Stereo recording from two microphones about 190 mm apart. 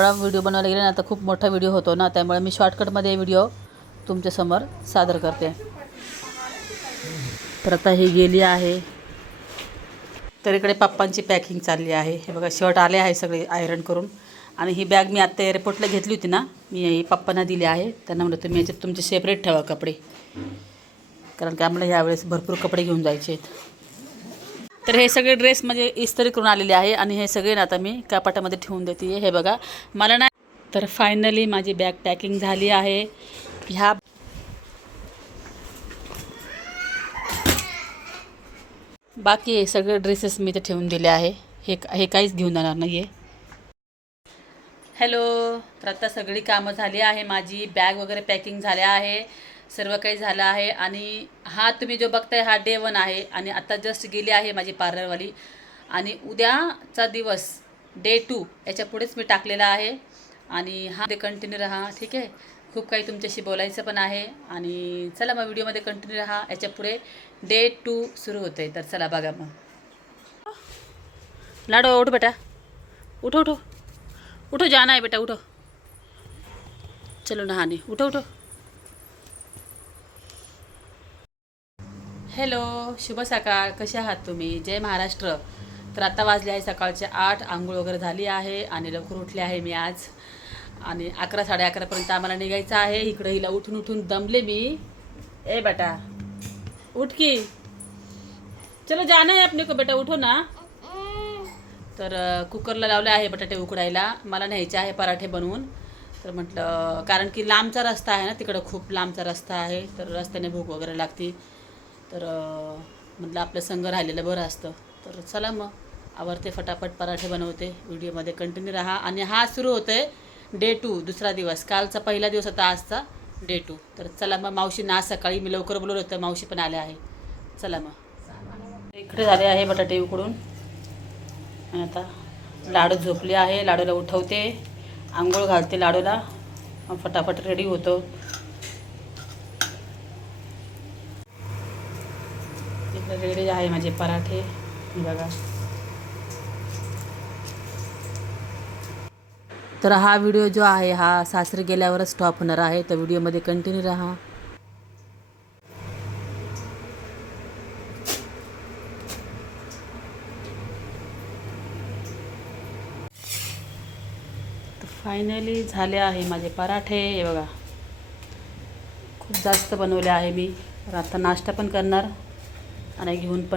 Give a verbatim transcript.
Video बनवायला गेले ना तर खूप मोठा व्हिडिओ होतो ना, त्यामुळे मी शॉर्टकटमध्ये व्हिडिओ तुमच्यासमोर सादर करते। तर आता ही गेली आहे, तर इकडे पप्पांची पॅकिंग चालली आहे। हे बघा शर्ट आले आहे सगळे आयरन करून, आणि ही बॅग मी आत्ता एअरपोर्टला घेतली होती ना, मी पप्पांना दिली आहे। त्यांना म्हणलं तुम्ही याच्यात तुमचे सेपरेट ठेवा कपडे, कारण की आम्हाला यावेळेस भरपूर कपडे घेऊन जायचे आहेत। तर हे सगळे ड्रेस म्हणजे इस्त्री करून आलेले आहे, आणि हे सगळे ना आता मी कपाटामध्ये ठेवून देते। हे बघा मला ना, तर फायनली माझी बॅग पॅकिंग झाली आहे। ह्या बाकी हे सगळे ड्रेसेस मी इथे ठेवून दिले आहे, हे हे काहीच घेऊन जाणार नाही आहे। हॅलो, तर आता सगळी कामं झाली आहे, माझी बॅग वगैरे पॅकिंग झाल्या आहे, सर्व काही झालं आहे। आणि हा तुम्ही जो बघताय हा डे वन आहे, आणि आता जस्ट गेली आहे माझी पार्लरवाली, आणि उद्याचा दिवस डे टू याच्या पुढेच मी टाकलेला आहे, आणि हा ते कंटिन्यू राहा, ठीक आहे। खूप काही तुमच्याशी बोलायचं पण आहे, आणि चला मग व्हिडिओमध्ये कंटिन्यू राहा। याच्या पुढे डे टू सुरू होते, तर चला बघा मग। लाडो उठ बेटा, उठो उठो उठो, जाना है बेटा, उठो, चलो नहाने, उठो उठो। हॅलो, शुभ सकाळ, कसे आहात तुम्ही? जय महाराष्ट्र। तर आता वाजले आहे सकाळचे आठ, आंघोळ वगैरे झाली आहे, आणि लवकर उठले आहे मी आज, आणि अकरा साडे अकरापर्यंत आम्हाला निघायचं आहे। इकडं हिला उठून उठून दमले मी। ए बेटा उठ की, चलो जाना है अपने को बेटा, उठो ना। तर कुकरला लावले आहे बटाटे उकडायला, मला न्यायचे आहे पराठे बनवून। तर म्हटलं कारण की लांबचा रस्ता आहे ना, तिकडं खूप लांबचा रस्ता आहे, तर रस्त्याने भूक वगैरे लागते, तर म्हटलं आपलं संग राहिलेलं बरं असतं। तर चला मग आवरते फटाफट, पराठे बनवते, व्हिडिओमध्ये कंटिन्यू राहा। आणि हा सुरू होतं आहे डे टू, दुसरा दिवस, कालचा पहिला दिवस होता, आजचा डे टू। तर चला मग, मावशींना आज सकाळी मी लवकर बोलवलं होतं, मावशी पण आल्या आहे। चला मग, इकडे झाले आहे बटाटे उकडून, आणि आता लाडू झोपले आहे, लाडूला उठवते, आंघोळ घालते लाडूला, फटाफट रेडी होतो। इकडे रेडी आहे माझे पराठे, बघा। तर हा व्हिडिओ जो आहे हा सासरी गेल्यावरच स्टॉप होणार आहे, तर व्हिडिओमध्ये कंटिन्यू राहा। फायनली झाले आहे माझे पराठे, हे बघा खूप जास्त बनवले आहे मी। तर आता नाश्ता पण करणार आणि घेऊन पण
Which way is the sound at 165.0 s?
5° right (ahead or behind).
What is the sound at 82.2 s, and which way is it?
A woman's voice, 5° left (ahead or behind).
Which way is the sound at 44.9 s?
10° left (ahead or behind).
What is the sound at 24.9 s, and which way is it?
A woman's voice, centre (ahead or behind).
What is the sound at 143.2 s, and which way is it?
A woman's voice, 5° right (ahead or behind).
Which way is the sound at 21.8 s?
10° left (ahead or behind).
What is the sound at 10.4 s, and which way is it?
Speech, centre (ahead or behind).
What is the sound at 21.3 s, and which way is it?
Speech, 10° left (ahead or behind).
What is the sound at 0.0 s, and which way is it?
Speech, 20° right (ahead or behind).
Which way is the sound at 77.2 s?
Centre (ahead or behind).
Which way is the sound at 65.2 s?
10° left (ahead or behind).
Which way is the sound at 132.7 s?
Centre (ahead or behind).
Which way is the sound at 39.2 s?
Centre (ahead or behind).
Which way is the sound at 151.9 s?
15° right (ahead or behind).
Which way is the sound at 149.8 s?
20° right (ahead or behind).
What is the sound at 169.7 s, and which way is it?
A woman's voice, 10° right (ahead or behind).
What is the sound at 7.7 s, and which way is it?
Speech, 15° right (ahead or behind).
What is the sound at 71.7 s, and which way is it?
A woman's voice, centre (ahead or behind).